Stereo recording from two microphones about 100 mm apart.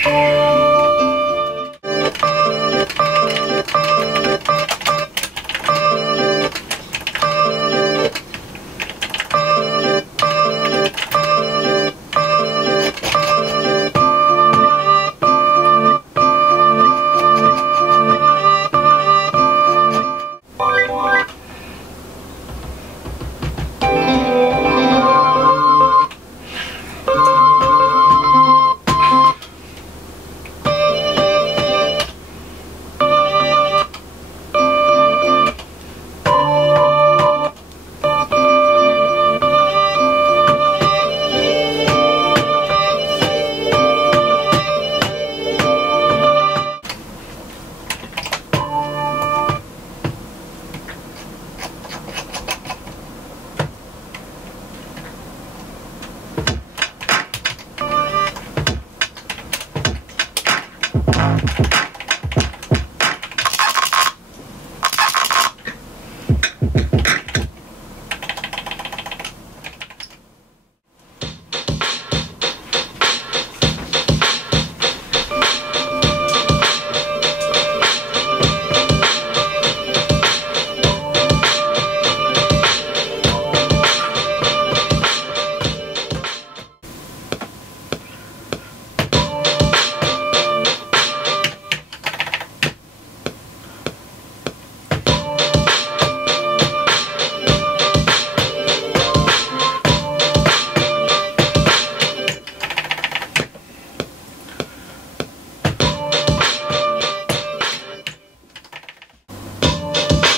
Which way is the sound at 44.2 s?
15° right (ahead or behind).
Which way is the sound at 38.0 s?
15° right (ahead or behind).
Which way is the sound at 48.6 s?
20° right (ahead or behind).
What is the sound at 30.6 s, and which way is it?
Music, 15° right (ahead or behind).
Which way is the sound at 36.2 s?
10° right (ahead or behind).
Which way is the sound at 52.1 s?
15° right (ahead or behind).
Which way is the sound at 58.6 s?
20° right (ahead or behind).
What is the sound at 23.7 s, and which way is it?
Music, 15° right (ahead or behind).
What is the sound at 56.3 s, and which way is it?
Music, 20° right (ahead or behind).